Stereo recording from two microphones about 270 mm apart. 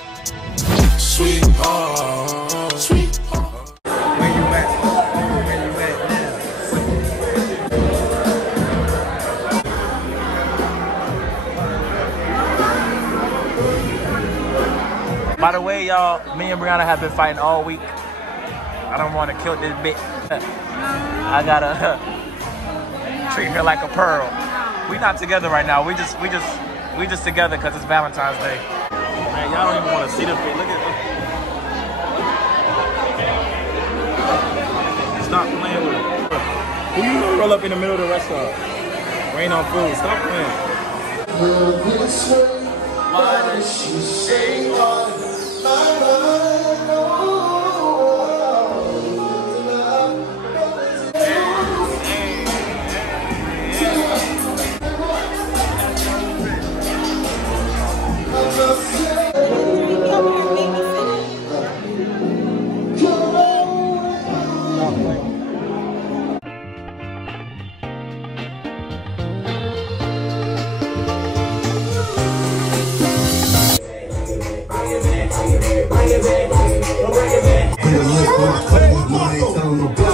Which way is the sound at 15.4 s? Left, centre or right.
Centre.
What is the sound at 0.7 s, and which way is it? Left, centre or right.
Music, centre.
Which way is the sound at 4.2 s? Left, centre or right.
Centre.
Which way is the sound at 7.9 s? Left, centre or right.
Centre.